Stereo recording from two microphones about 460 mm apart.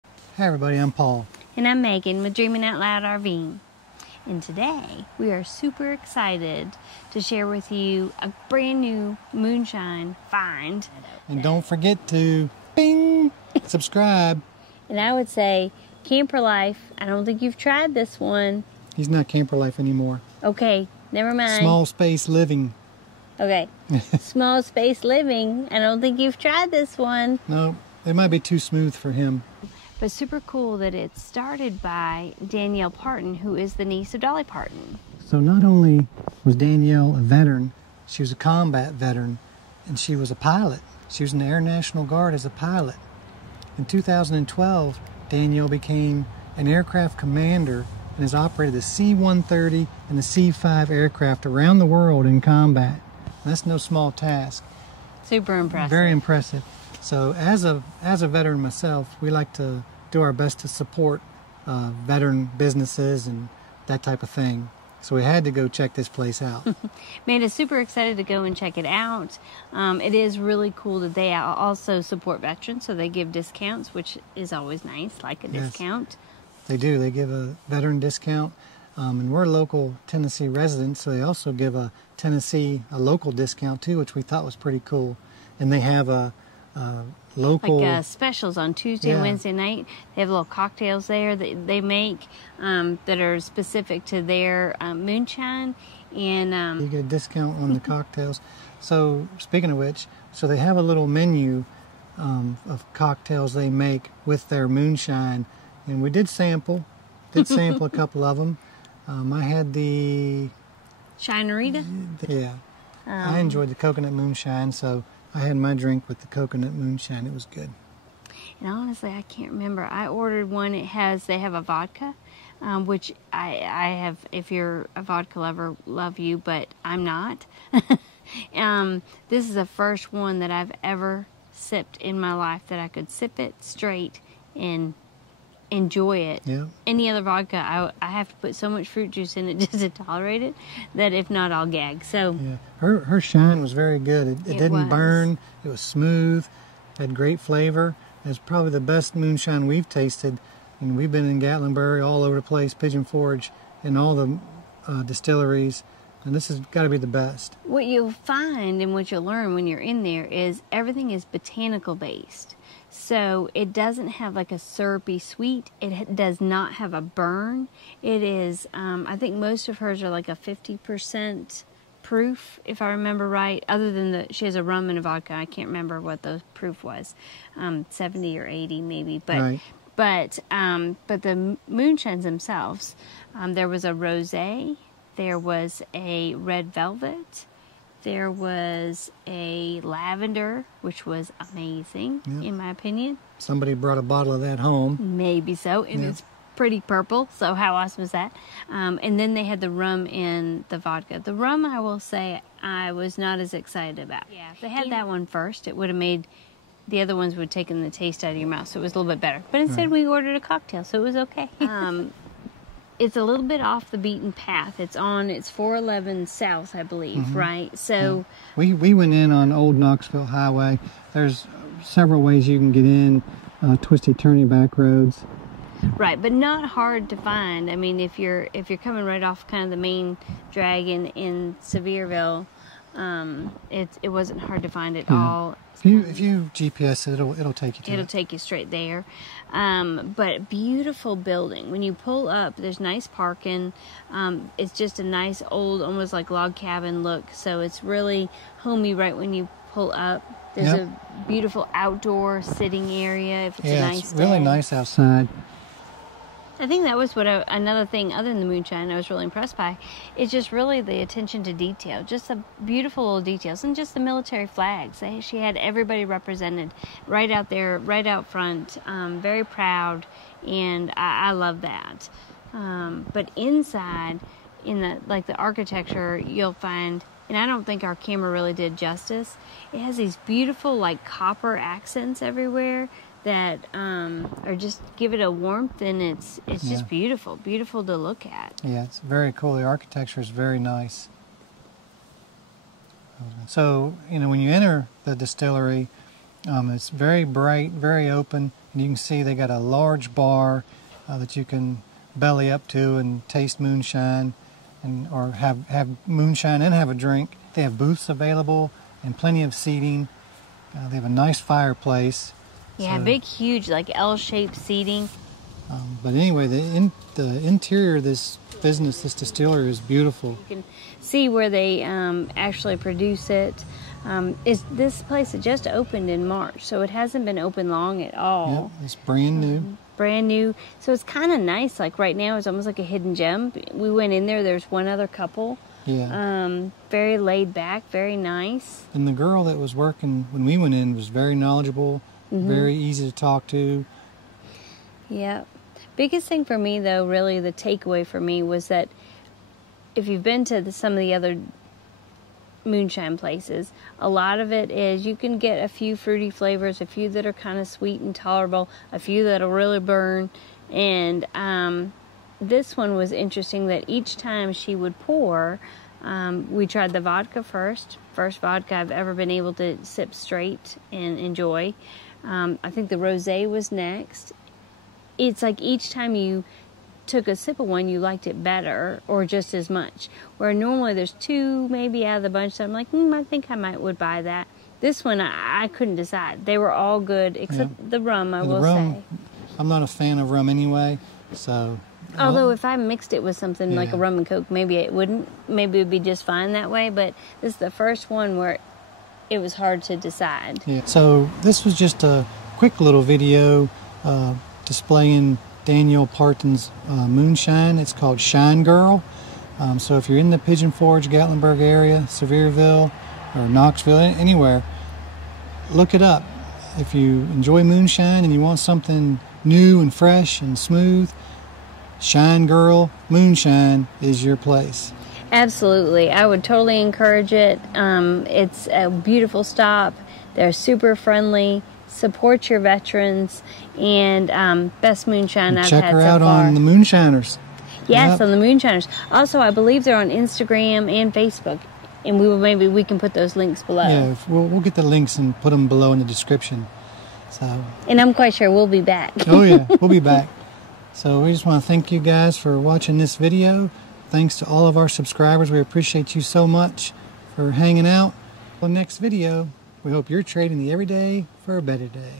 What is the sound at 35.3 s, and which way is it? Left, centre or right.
Speech, right.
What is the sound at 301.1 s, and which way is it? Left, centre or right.
Speech, right.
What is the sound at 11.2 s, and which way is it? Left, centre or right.
Speech, right.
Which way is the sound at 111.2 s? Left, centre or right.
Left.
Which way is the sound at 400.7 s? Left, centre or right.
Right.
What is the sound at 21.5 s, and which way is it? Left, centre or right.
Speech, right.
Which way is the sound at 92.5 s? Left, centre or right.
Left.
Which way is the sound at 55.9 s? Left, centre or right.
Right.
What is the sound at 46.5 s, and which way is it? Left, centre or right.
Speech, right.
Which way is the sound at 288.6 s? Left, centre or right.
Right.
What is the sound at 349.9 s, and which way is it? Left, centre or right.
Speech, left.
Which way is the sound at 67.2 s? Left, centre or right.
Left.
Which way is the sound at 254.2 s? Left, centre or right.
Right.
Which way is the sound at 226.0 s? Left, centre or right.
Left.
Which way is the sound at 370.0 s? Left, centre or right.
Left.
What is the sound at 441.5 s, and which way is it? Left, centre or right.
A woman's voice, centre.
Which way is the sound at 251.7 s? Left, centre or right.
Left.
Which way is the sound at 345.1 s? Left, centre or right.
Centre.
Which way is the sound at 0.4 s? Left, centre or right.
Right.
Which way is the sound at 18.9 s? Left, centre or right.
Right.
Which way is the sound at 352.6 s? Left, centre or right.
Left.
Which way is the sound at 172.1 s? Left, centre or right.
Left.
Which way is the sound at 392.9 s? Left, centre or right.
Left.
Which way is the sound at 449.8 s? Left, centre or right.
Right.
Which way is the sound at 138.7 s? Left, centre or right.
Left.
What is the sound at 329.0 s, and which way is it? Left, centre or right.
Speech, right.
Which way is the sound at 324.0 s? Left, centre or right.
Centre.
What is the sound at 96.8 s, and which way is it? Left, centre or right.
Speech, right.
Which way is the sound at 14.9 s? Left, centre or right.
Centre.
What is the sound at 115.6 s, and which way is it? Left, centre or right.
Speech, right.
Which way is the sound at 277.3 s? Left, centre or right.
Left.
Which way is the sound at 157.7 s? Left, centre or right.
Left.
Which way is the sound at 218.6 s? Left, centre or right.
Right.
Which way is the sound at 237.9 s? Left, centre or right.
Left.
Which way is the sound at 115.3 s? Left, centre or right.
Right.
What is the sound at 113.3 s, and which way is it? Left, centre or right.
Speech, right.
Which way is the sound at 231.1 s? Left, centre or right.
Left.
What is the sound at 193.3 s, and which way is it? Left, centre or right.
Speech, right.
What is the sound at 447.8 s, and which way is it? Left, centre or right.
A woman's voice, centre.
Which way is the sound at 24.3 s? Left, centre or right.
Centre.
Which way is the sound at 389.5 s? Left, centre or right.
Right.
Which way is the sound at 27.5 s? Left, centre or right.
Right.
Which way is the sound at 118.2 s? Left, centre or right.
Left.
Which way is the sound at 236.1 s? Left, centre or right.
Right.